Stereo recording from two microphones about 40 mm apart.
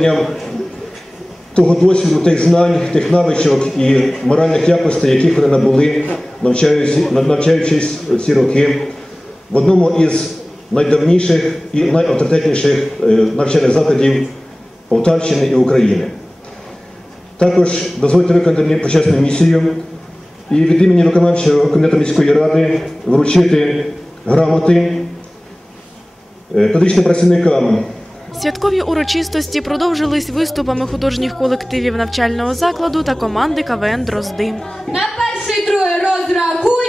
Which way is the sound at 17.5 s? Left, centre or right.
Centre.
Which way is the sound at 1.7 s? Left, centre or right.
Left.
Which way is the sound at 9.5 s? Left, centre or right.
Left.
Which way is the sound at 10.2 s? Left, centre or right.
Centre.